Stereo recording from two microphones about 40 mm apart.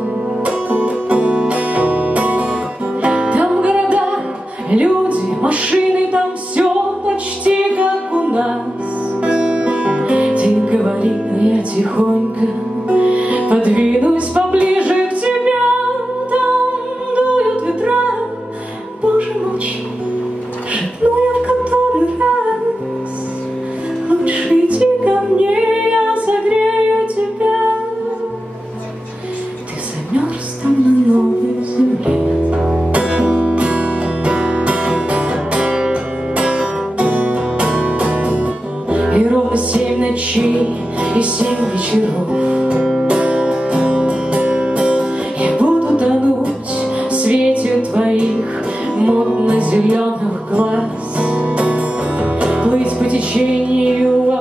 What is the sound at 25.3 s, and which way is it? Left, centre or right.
Female singing, right.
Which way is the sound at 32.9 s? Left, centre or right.
Right.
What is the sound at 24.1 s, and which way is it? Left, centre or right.
Music, right.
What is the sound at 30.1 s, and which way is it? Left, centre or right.
Music, right.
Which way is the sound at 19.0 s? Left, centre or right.
Right.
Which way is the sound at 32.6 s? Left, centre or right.
Centre.